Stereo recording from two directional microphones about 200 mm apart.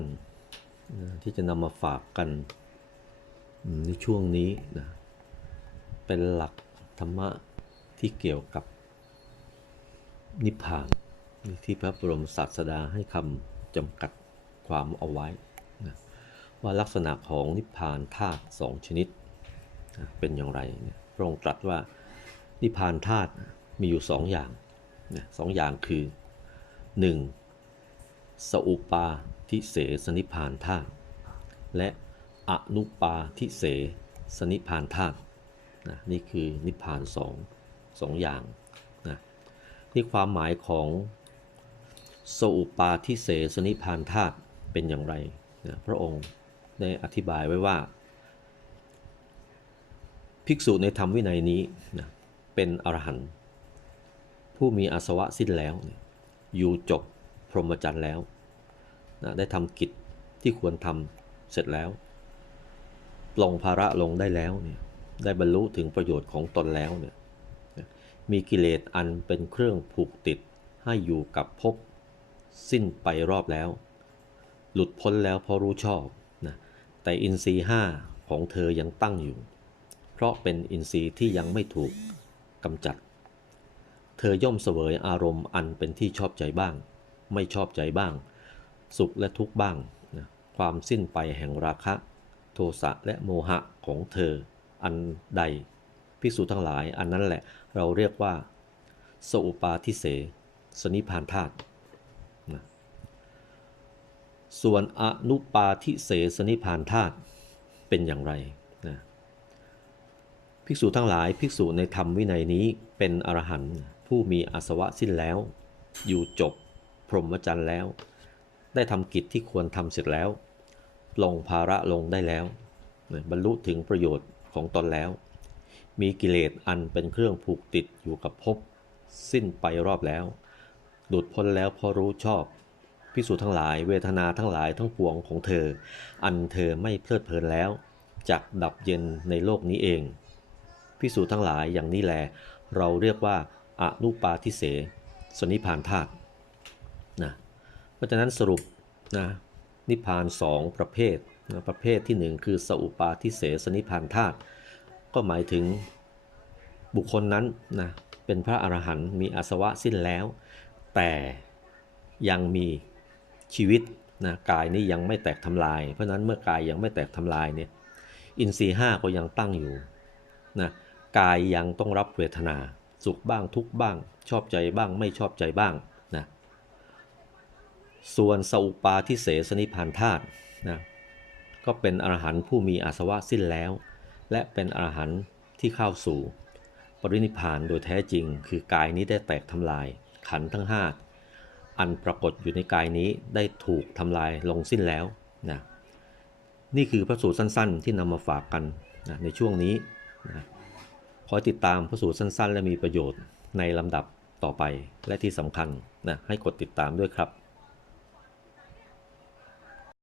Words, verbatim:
ที่จะนำมาฝากกันในช่วงนี้นะเป็นหลักธรรมะที่เกี่ยวกับนิพพานที่พระบรมศาสดาให้คำจำกัดความเอาไว้นะว่าลักษณะของนิพพานธาตุสองชนิดนะเป็นอย่างไรนะพระองค์ตรัสว่านิพพานธาตุมีอยู่สองอย่างนะสองอย่างคือหนึ่งสอุปาทิเสสนิพพานธาตุและอนุปาทิเสสนิพพานธาตุนะนี่คือนิพพานสองสองอย่างนะที่ความหมายของสอุปาทิเสสนิพพานธาตุเป็นอย่างไรนะพระองค์ได้อธิบายไว้ว่าภิกษุในธรรมวินัยนี้นะเป็นอรหันต์ผู้มีอาสวะสิ้นแล้วอยู่จบพรหมจรรย์แล้วนะได้ทำกิจที่ควรทำเสร็จแล้วปลงภาระลงได้แล้วเนี่ยได้บรรลุถึงประโยชน์ของตนแล้วเนี่ยมีกิเลสอันเป็นเครื่องผูกติดให้อยู่กับภพสิ้นไปรอบแล้วหลุดพ้นแล้วเพราะรู้ชอบนะแต่อินทรีย์ห้าของเธอยังตั้งอยู่เพราะเป็นอินทรีย์ที่ยังไม่ถูกกำจัดเธอย่อมเสวยอารมณ์อันเป็นที่ชอบใจบ้างไม่ชอบใจบ้างสุขและทุกข์บ้างนะความสิ้นไปแห่งราคะโทสะและโมหะของเธออันใดภิกษุทั้งหลายอันนั้นแหละเราเรียกว่าสอุปาทิเสสนิพพานธาตุนะส่วนอนุปาทิเสสนิพพานธาตุเป็นอย่างไรนะภิกษุทั้งหลายภิกษุในธรรมวินัยนี้เป็นอรหันต์ผู้มีอาสวะสิ้นแล้วอยู่จบพรหมจรรย์แล้วได้ทำกิจที่ควรทำเสร็จแล้วลงภาระลงได้แล้วบรรลุถึงประโยชน์ของตนแล้วมีกิเลสอันเป็นเครื่องผูกติดอยู่กับภพสิ้นไปรอบแล้วหลุดพ้นแล้วเพราะรู้ชอบภิกษุทั้งหลายเวทนาทั้งหลายทั้งปวงของเธออันเธอไม่เพลิดเพลินแล้วจักดับเย็นในโลกนี้เองภิกษุทั้งหลายอย่างนี้แลเราเรียกว่าอนุปาทิเสสนิพพานธาตุนะเพราะฉะนั้นสรุปนะนิพพานสองประเภทนะประเภทที่หนึ่งคือสอุปาทิเสสนิพพานธาตุก็หมายถึงบุคคลนั้นนะเป็นพระอรหันต์มีอาสวะสิ้นแล้วแต่ยังมีชีวิตนะกายนี้ยังไม่แตกทำลายเพราะนั้นเมื่อกายยังไม่แตกทำลายเนี่ยอินทรีย์ห้าก็ยังตั้งอยู่นะกายยังต้องรับเวทนาสุขบ้างทุกข์บ้างชอบใจบ้างไม่ชอบใจบ้างนะส่วนสอุปาทิเสสนิพพานธาตุนะก็เป็นอรหันต์ผู้มีอาสวะสิ้นแล้วและเป็นอรหันต์ที่เข้าสู่ปรินิพพานโดยแท้จริงคือกายนี้ได้แตกทำลายขันธ์ทั้งห้าอันปรากฏอยู่ในกายนี้ได้ถูกทำลายลงสิ้นแล้วนะนี่คือพระสูตรสั้นๆที่นำมาฝากกันนะในช่วงนี้นะขอติดตามพระสูตรสั้นๆและมีประโยชน์ในลำดับต่อไปและที่สำคัญนะให้กดติดตามด้วยครับ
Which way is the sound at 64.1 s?
5° right (ahead or behind).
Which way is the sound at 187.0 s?
Centre (ahead or behind).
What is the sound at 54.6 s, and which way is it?
Speech, centre (ahead or behind).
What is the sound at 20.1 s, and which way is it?
Speech, centre (ahead or behind).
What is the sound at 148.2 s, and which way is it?
Speech, centre (ahead or behind).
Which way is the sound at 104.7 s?
35° right (ahead or behind).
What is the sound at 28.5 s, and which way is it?
Speech, centre (ahead or behind).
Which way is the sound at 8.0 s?
5° right (ahead or behind).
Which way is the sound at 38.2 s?
35° right (ahead or behind).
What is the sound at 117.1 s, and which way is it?
Speech, centre (ahead or behind).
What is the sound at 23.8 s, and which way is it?
Speech, 5° right (ahead or behind).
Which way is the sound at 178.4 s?
Centre (ahead or behind).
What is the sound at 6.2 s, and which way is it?
Speech, 30° right (ahead or behind).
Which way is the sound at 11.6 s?
5° right (ahead or behind).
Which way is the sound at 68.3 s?
Centre (ahead or behind).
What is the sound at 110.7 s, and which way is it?
Speech, centre (ahead or behind).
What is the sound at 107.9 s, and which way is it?
Speech, 35° right (ahead or behind).